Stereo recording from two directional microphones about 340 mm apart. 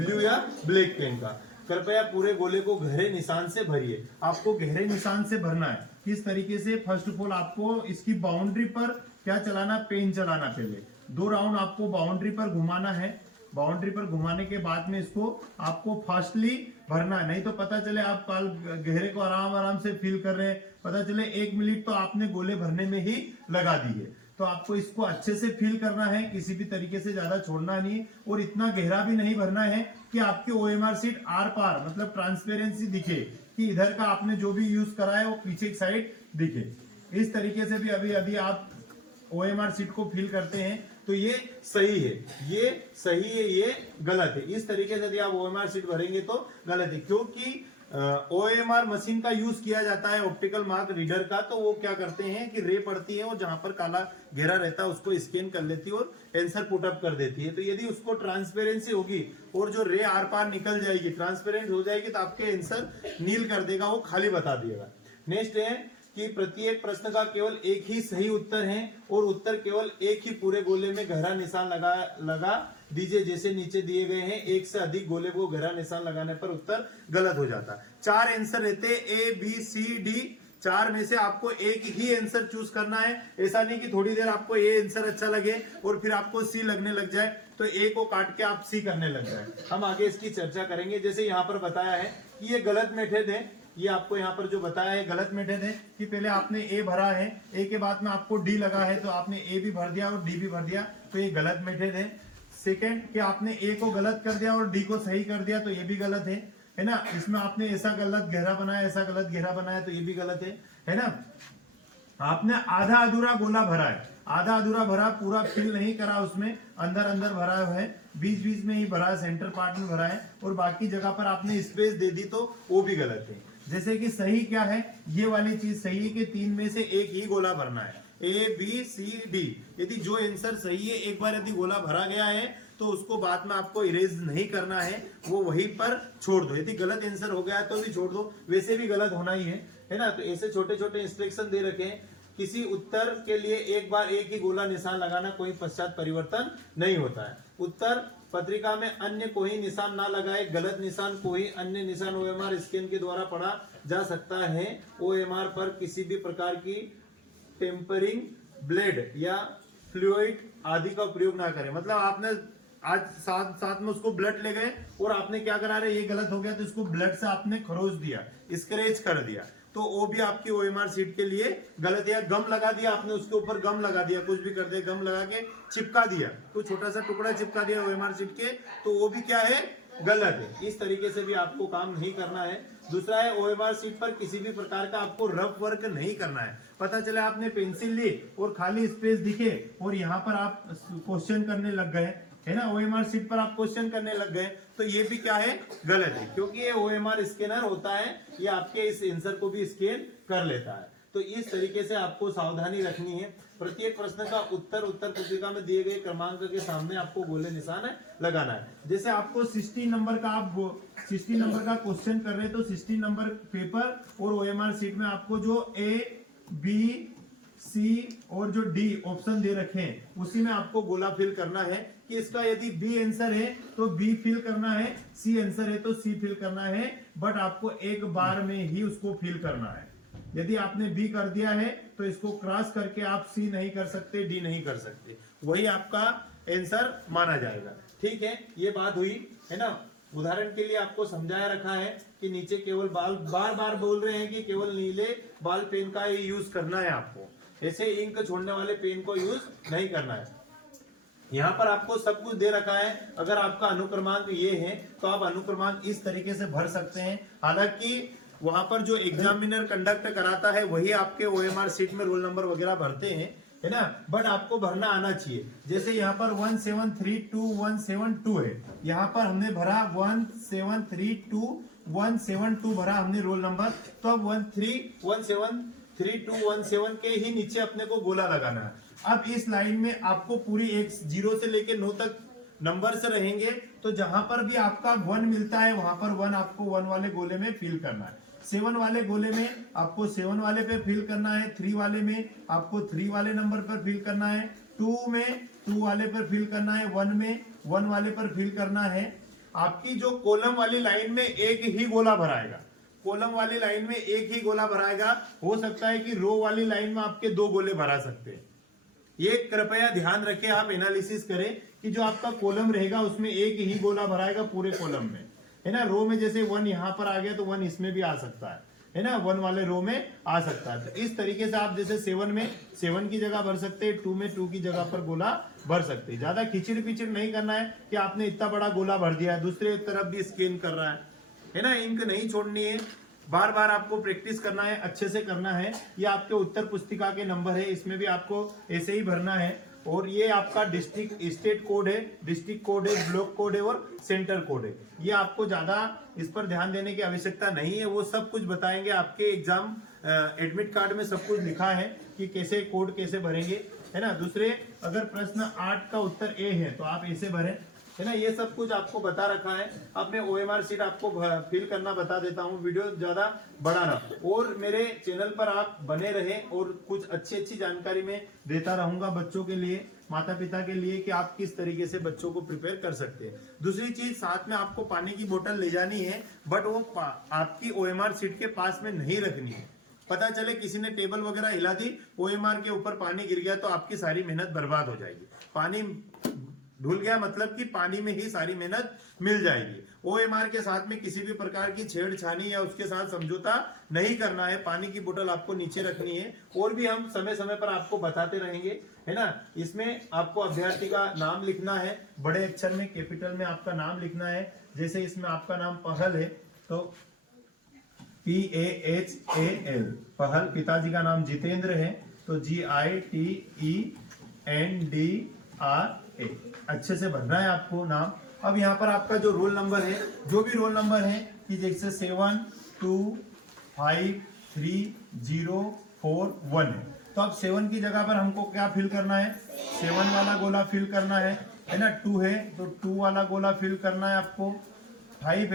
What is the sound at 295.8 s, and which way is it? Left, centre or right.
A man's voice, centre.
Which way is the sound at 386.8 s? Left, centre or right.
Centre.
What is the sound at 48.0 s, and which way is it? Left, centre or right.
Speech, centre.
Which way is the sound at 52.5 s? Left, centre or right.
Centre.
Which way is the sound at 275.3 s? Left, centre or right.
Centre.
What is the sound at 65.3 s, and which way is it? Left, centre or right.
Speech, centre.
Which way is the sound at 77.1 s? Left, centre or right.
Centre.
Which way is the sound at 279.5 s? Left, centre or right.
Centre.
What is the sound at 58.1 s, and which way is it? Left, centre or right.
Speech, centre.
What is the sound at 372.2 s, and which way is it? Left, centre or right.
Speech, centre.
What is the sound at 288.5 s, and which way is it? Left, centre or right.
A man's voice, centre.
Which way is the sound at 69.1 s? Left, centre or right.
Centre.